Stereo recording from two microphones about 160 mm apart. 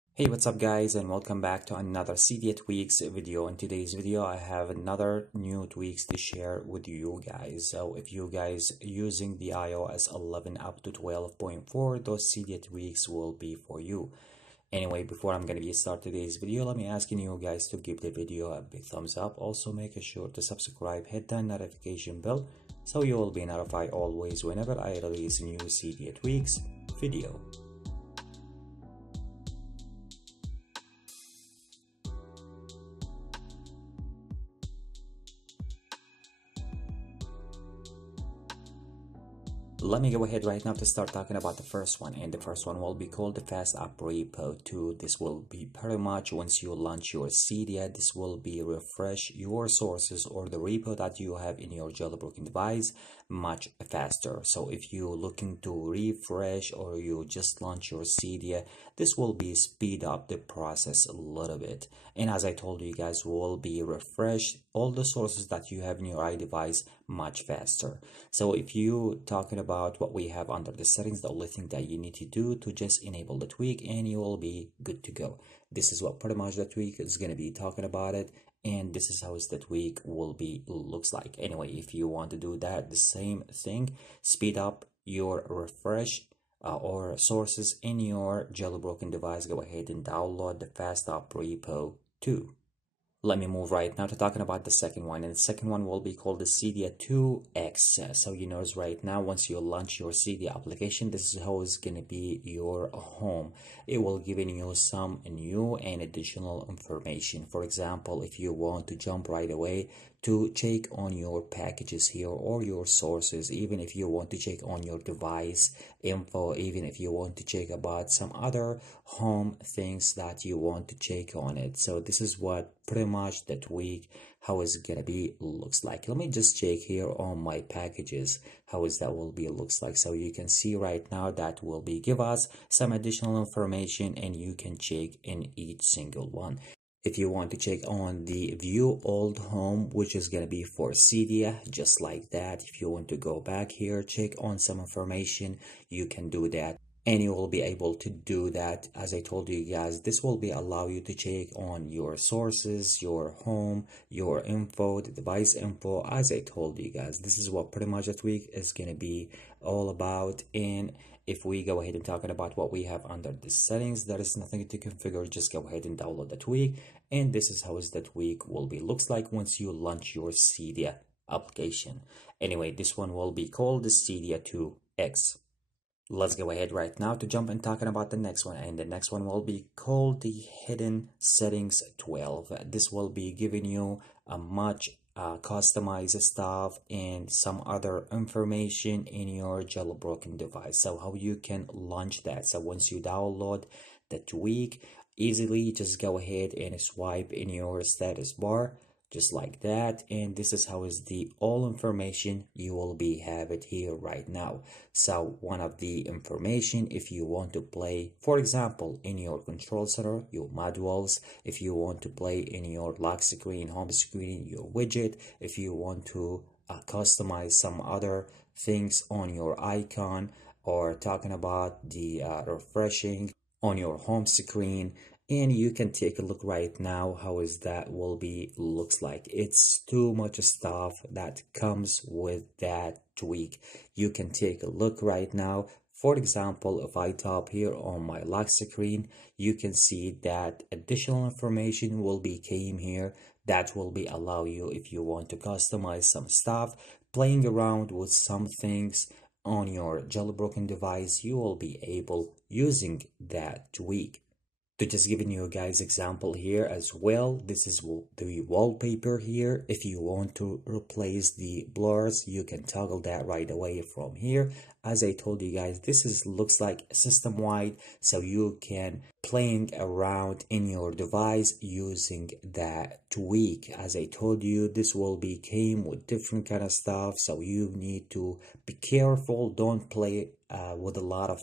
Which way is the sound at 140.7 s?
10° left (ahead or behind).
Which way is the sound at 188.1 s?
5° left (ahead or behind).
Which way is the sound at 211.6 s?
20° left (ahead or behind).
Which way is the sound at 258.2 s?
20° left (ahead or behind).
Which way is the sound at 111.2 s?
20° left (ahead or behind).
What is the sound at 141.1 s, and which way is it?
Speech, 10° left (ahead or behind).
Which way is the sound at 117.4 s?
20° left (ahead or behind).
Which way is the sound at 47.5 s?
5° left (ahead or behind).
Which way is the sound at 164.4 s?
5° left (ahead or behind).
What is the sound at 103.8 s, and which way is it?
Speech, 15° left (ahead or behind).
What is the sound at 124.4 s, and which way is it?
Speech, 20° left (ahead or behind).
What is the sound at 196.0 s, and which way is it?
Speech, 10° left (ahead or behind).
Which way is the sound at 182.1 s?
5° left (ahead or behind).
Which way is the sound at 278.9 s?
20° left (ahead or behind).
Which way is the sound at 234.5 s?
20° left (ahead or behind).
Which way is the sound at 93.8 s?
5° left (ahead or behind).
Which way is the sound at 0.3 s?
Centre (ahead or behind).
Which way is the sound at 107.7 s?
20° left (ahead or behind).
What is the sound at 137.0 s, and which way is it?
Speech, 20° left (ahead or behind).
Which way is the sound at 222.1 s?
20° left (ahead or behind).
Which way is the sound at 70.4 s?
5° left (ahead or behind).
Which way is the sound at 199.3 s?
10° left (ahead or behind).